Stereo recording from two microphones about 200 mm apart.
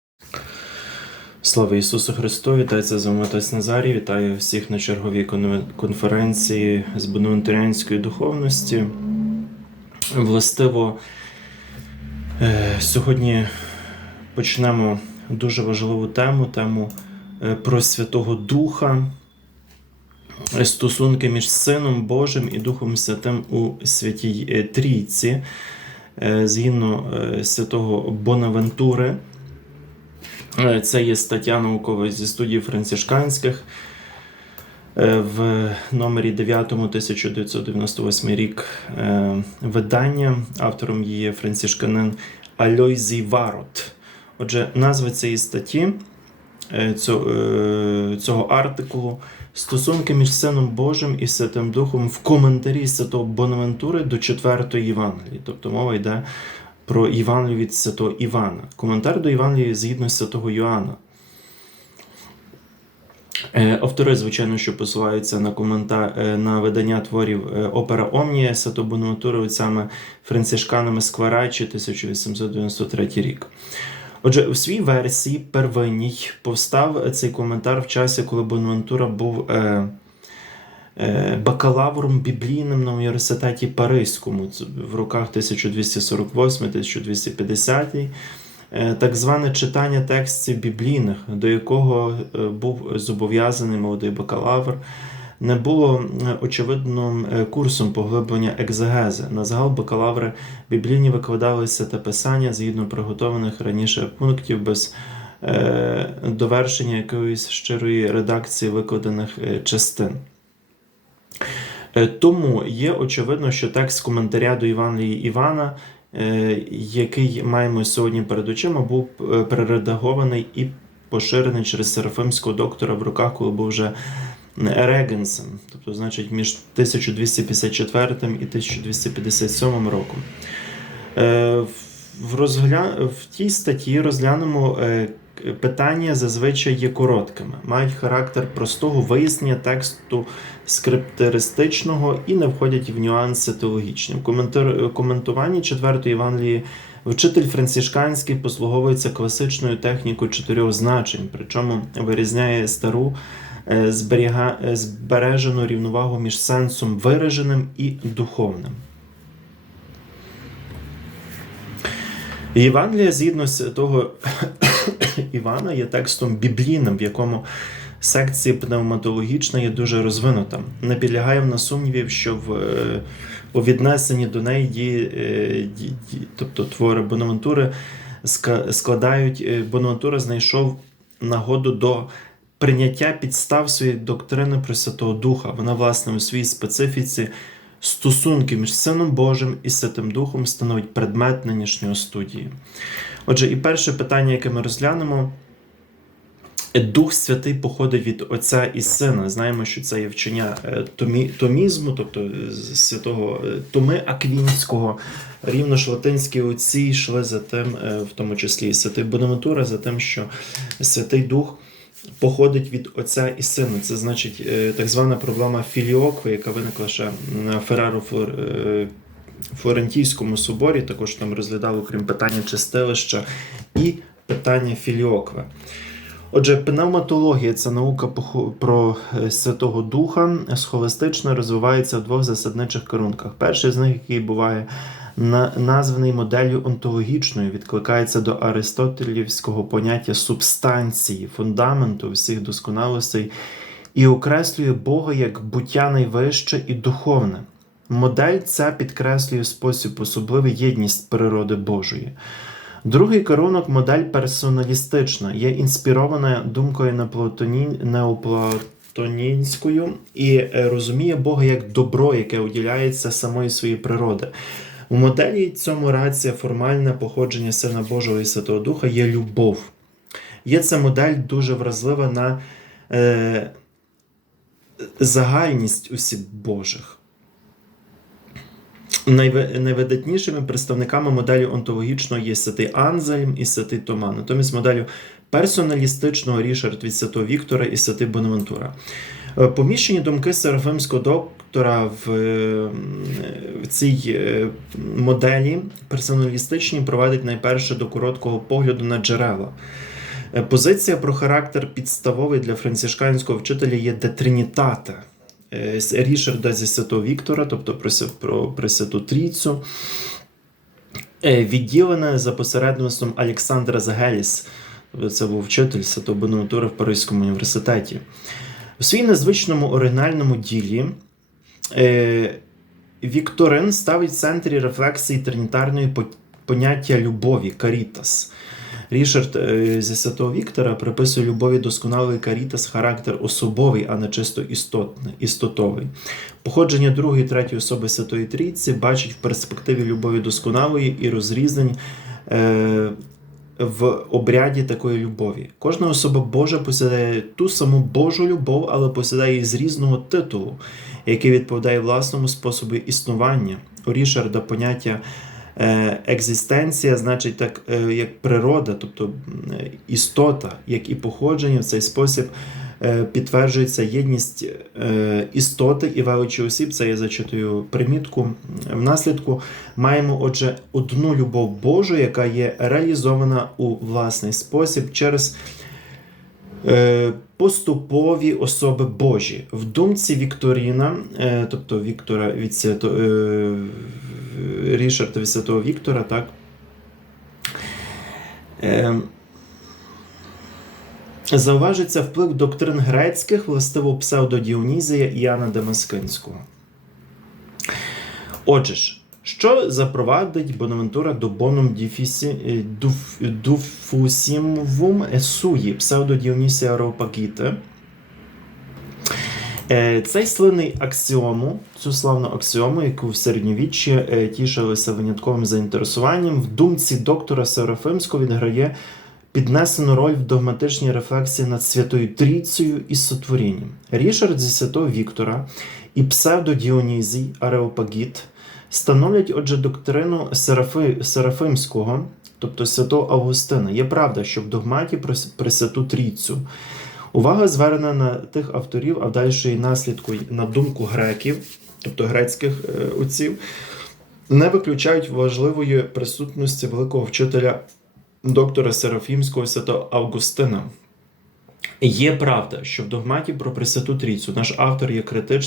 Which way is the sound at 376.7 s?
30° right (ahead or behind).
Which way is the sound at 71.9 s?
30° right (ahead or behind).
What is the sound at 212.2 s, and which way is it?
Speech, 35° right (ahead or behind).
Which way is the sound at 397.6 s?
30° right (ahead or behind).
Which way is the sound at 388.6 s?
30° right (ahead or behind).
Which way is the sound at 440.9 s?
45° right (ahead or behind).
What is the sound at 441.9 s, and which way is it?
Speech, 35° right (ahead or behind).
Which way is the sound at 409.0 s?
30° right (ahead or behind).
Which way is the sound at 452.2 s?
30° right (ahead or behind).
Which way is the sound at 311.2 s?
30° right (ahead or behind).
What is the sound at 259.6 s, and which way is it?
Speech, 45° right (ahead or behind).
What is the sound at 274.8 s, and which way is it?
Speech, 30° right (ahead or behind).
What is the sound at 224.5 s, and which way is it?
Speech, 35° right (ahead or behind).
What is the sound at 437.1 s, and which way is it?
Speech, 25° right (ahead or behind).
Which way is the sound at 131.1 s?
30° right (ahead or behind).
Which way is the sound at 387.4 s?
30° right (ahead or behind).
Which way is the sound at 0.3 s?
30° right (ahead or behind).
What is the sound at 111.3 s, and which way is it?
Speech, 30° right (ahead or behind).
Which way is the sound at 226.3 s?
30° right (ahead or behind).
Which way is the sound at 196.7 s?
30° right (ahead or behind).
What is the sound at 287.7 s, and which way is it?
Speech, 30° right (ahead or behind).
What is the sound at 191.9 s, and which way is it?
Speech, 30° right (ahead or behind).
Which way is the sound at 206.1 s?
35° right (ahead or behind).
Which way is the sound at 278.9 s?
30° right (ahead or behind).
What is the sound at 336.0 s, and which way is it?
Speech, 30° right (ahead or behind).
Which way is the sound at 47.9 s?
30° right (ahead or behind).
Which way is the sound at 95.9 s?
30° right (ahead or behind).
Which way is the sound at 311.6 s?
30° right (ahead or behind).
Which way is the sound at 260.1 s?
35° right (ahead or behind).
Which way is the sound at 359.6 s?
30° right (ahead or behind).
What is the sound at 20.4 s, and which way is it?
Speech, 30° right (ahead or behind).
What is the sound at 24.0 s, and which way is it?
Speech, 30° right (ahead or behind).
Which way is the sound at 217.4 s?
35° right (ahead or behind).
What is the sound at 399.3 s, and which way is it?
Speech, 30° right (ahead or behind).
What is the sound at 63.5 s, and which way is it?
Speech, 30° right (ahead or behind).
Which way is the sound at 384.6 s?
30° right (ahead or behind).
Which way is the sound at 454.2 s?
30° right (ahead or behind).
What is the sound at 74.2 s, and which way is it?
Speech, 30° right (ahead or behind).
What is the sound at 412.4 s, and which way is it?
Speech, 25° right (ahead or behind).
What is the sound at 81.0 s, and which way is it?
Speech, 30° right (ahead or behind).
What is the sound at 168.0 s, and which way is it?
Speech, 30° right (ahead or behind).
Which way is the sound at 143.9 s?
30° right (ahead or behind).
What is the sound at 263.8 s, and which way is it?
Speech, 30° right (ahead or behind).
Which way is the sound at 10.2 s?
30° right (ahead or behind).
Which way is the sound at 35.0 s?
30° right (ahead or behind).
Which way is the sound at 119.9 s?
30° right (ahead or behind).